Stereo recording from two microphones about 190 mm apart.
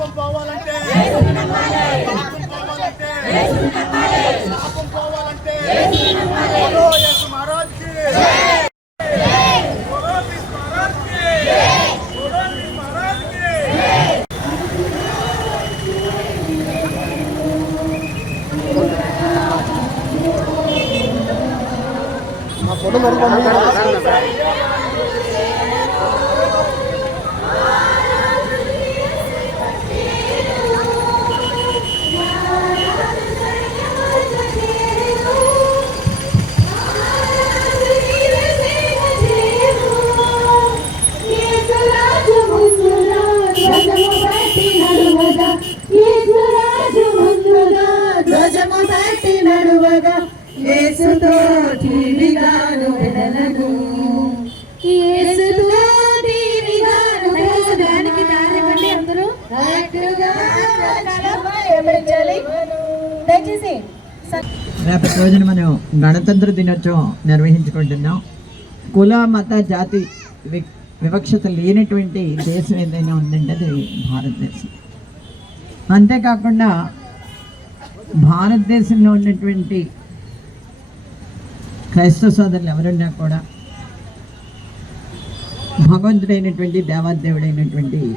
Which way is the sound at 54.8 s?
45° right (ahead or behind).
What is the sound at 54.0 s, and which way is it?
Lullaby, 45° right (ahead or behind).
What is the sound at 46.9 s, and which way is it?
Child singing, 45° right (ahead or behind).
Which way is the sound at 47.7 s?
65° right (ahead or behind).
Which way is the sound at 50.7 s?
55° right (ahead or behind).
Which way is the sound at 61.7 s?
15° right (ahead or behind).